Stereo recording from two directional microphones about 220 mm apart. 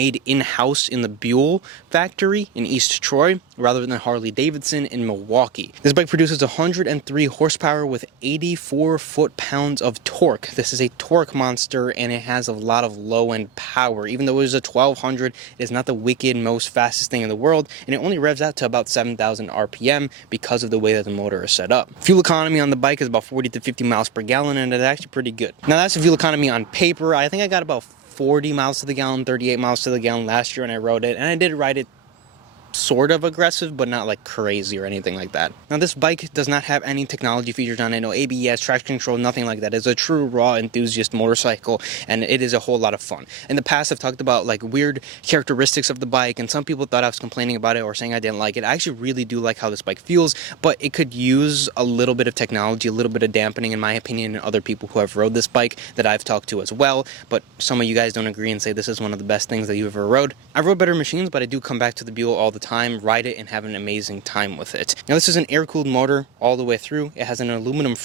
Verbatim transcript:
made in-house in the Buell factory in East Troy, rather than Harley-Davidson in Milwaukee. This bike produces one hundred three horsepower with eighty-four foot-pounds of torque. This is a torque monster, and it has a lot of low-end power. Even though it is a twelve hundred, it is not the wicked most fastest thing in the world, and it only revs out to about seven thousand R P M because of the way that the motor is set up. Fuel economy on the bike is about forty to fifty miles per gallon, and it's actually pretty good. Now that's the fuel economy on paper. I think I got about forty miles to the gallon, thirty-eight miles to the gallon last year when I rode it, and I did ride it sort of aggressive, but not like crazy or anything like that. Now this bike does not have any technology features on it, no A B S, traction control, nothing like that. It's a true raw enthusiast motorcycle, and it is a whole lot of fun. In the past I've talked about like weird characteristics of the bike, and some people thought I was complaining about it or saying I didn't like it. I actually really do like how this bike feels, but it could use a little bit of technology, a little bit of dampening in my opinion, and other people who have rode this bike that I've talked to as well. But some of you guys don't agree and say this is one of the best things that you've ever rode. I've rode better machines, but I do come back to the Buell all the time, ride it, and have an amazing time with it. Now this is an air-cooled motor all the way through. It has an aluminum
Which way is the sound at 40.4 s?
5° right (ahead or behind).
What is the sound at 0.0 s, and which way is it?
Speech, 5° right (ahead or behind).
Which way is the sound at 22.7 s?
5° right (ahead or behind).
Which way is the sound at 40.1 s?
20° right (ahead or behind).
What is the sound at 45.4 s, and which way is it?
Speech, 5° right (ahead or behind).